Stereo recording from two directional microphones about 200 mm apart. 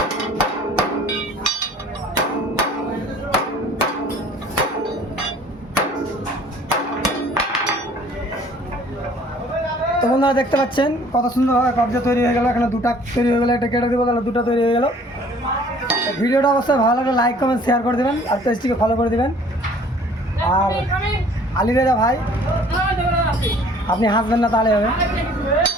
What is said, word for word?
তো বন্ধুরা দেখতে পাচ্ছেন কত সুন্দরভাবে কবজা তৈরি হয়ে গেল। এখানে দুটা তৈরি হয়ে গেলো, একটা কেটে দেবো, তাহলে দুটো তৈরি হয়ে গেলো। ভিডিওটা অবশ্যই ভালো লাগলে লাইক কমেন্ট শেয়ার করে দেবেন আর পেজটিকে ফলো করে দেবেন। আর আলী রেজা ভাই আপনি হাসবেন না তাহলে হবে।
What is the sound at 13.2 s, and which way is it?
Speech, 20° left (ahead or behind).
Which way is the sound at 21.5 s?
20° left (ahead or behind).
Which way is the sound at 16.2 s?
20° left (ahead or behind).